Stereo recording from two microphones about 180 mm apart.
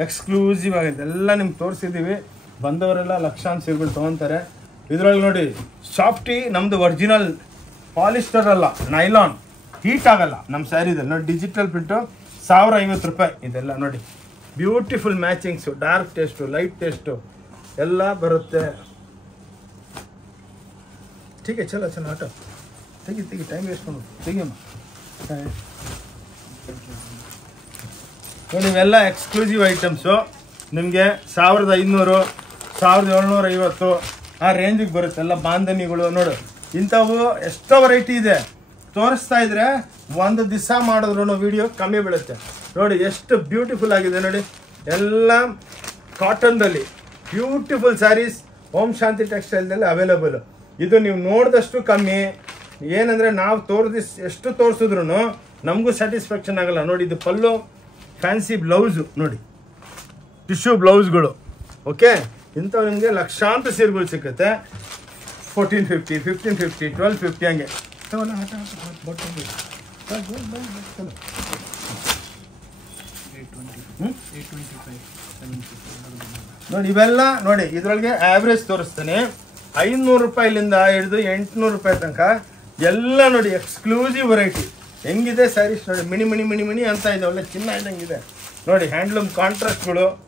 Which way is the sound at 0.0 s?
Centre (ahead or behind).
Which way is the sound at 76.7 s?
20° right (ahead or behind).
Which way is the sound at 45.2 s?
Centre (ahead or behind).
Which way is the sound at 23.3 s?
5° right (ahead or behind).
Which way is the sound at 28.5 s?
Centre (ahead or behind).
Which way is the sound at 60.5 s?
Centre (ahead or behind).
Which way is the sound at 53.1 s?
5° right (ahead or behind).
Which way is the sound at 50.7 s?
15° right (ahead or behind).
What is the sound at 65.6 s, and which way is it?
Speech, 10° right (ahead or behind).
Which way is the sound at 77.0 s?
Centre (ahead or behind).